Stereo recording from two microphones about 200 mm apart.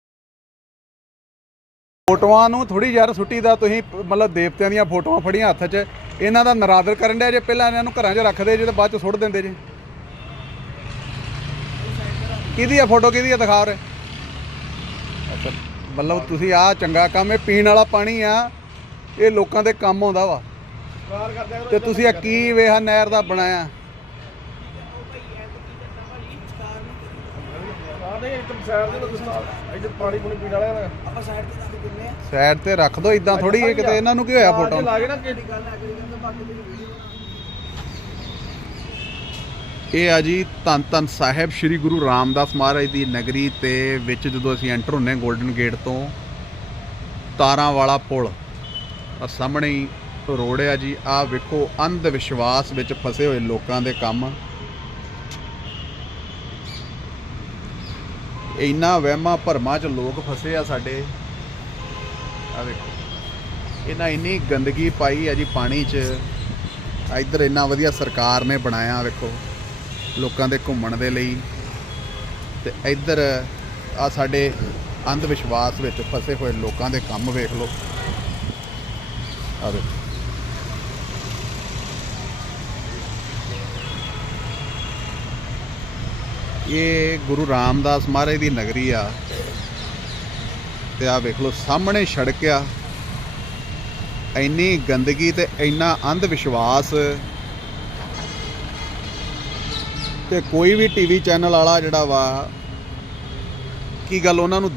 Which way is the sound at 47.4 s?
5° right (ahead or behind).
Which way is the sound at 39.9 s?
Centre (ahead or behind).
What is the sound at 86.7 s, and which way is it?
Speech, 10° right (ahead or behind).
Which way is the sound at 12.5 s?
50° right (ahead or behind).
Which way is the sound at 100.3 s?
10° right (ahead or behind).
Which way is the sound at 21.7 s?
45° right (ahead or behind).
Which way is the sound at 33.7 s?
35° right (ahead or behind).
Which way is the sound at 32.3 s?
45° right (ahead or behind).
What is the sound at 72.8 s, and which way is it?
Speech, centre (ahead or behind).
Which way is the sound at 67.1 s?
20° right (ahead or behind).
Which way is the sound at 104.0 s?
5° right (ahead or behind).